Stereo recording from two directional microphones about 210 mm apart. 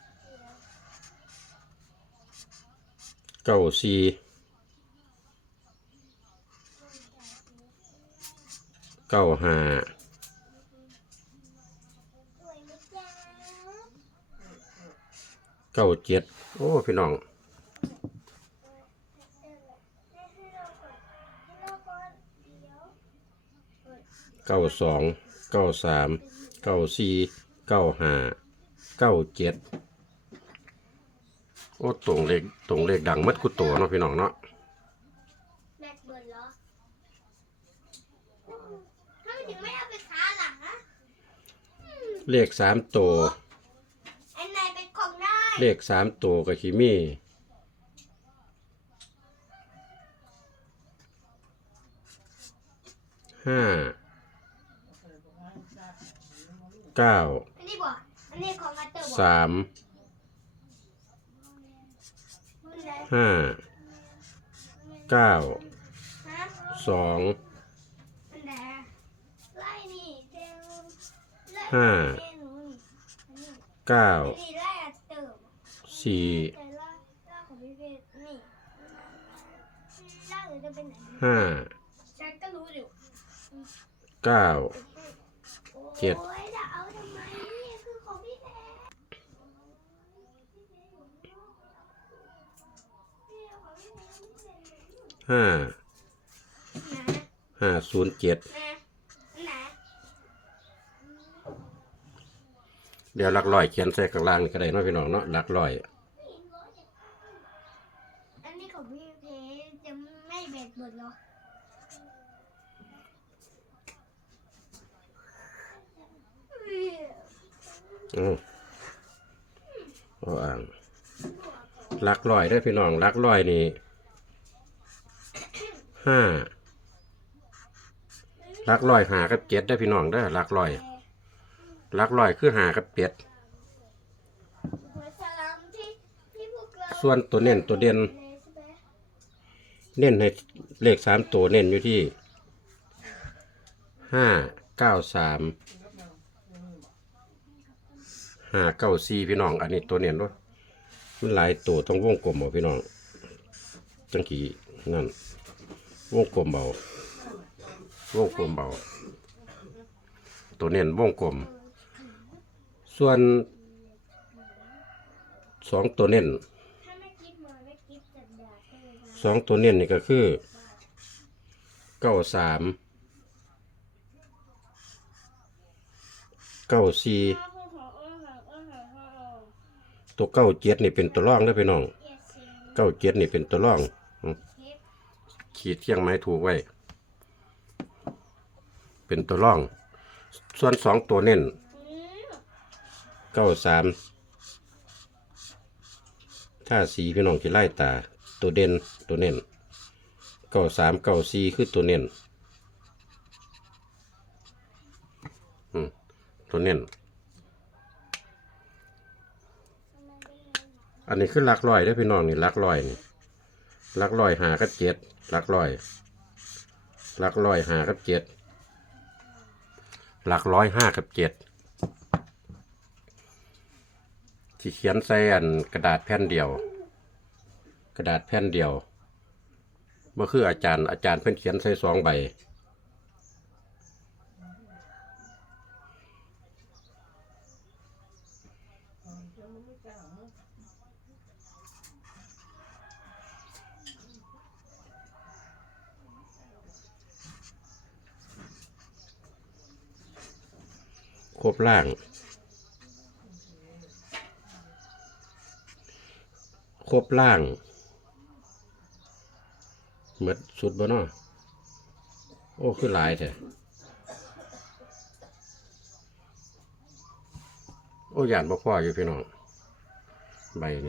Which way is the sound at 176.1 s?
5° left (ahead or behind).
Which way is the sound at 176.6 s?
35° left (ahead or behind).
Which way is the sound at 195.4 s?
10° left (ahead or behind).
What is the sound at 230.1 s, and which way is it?
Speech, 5° right (ahead or behind).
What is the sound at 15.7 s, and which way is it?
Speech, 30° left (ahead or behind).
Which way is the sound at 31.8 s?
Centre (ahead or behind).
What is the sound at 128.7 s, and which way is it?
Speech, 20° left (ahead or behind).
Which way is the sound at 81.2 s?
35° left (ahead or behind).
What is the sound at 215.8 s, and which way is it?
Crow, 10° left (ahead or behind).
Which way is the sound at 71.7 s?
25° left (ahead or behind).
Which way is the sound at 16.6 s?
10° left (ahead or behind).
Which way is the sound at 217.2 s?
20° left (ahead or behind).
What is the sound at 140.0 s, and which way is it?
Speech, 35° left (ahead or behind).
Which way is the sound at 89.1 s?
5° left (ahead or behind).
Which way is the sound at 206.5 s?
15° right (ahead or behind).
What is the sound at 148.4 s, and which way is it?
Speech, 25° left (ahead or behind).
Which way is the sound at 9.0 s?
30° left (ahead or behind).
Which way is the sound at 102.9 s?
10° left (ahead or behind).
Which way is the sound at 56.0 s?
10° left (ahead or behind).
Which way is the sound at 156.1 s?
35° left (ahead or behind).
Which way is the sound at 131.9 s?
Centre (ahead or behind).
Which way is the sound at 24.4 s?
35° left (ahead or behind).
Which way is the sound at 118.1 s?
30° left (ahead or behind).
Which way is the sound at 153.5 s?
10° left (ahead or behind).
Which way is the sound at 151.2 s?
35° left (ahead or behind).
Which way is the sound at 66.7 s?
30° left (ahead or behind).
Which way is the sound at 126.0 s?
25° left (ahead or behind).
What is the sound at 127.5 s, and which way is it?
Duck, 10° left (ahead or behind).